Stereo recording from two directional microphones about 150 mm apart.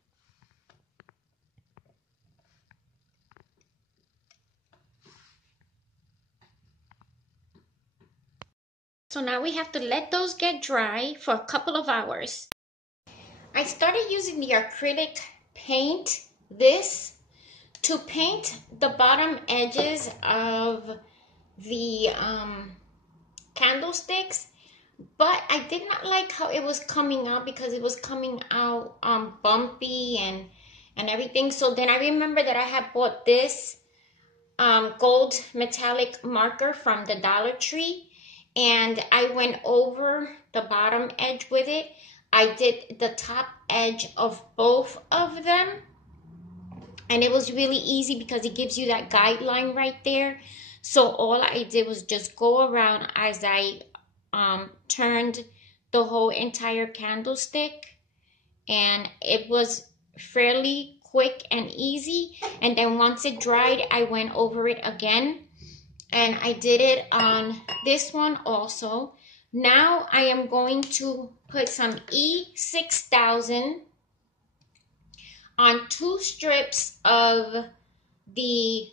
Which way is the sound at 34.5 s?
45° left (ahead or behind).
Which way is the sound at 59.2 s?
55° left (ahead or behind).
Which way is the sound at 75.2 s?
50° left (ahead or behind).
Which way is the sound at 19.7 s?
50° left (ahead or behind).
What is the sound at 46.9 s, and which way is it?
A woman's voice, 55° left (ahead or behind).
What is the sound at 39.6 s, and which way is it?
Speech, 50° left (ahead or behind).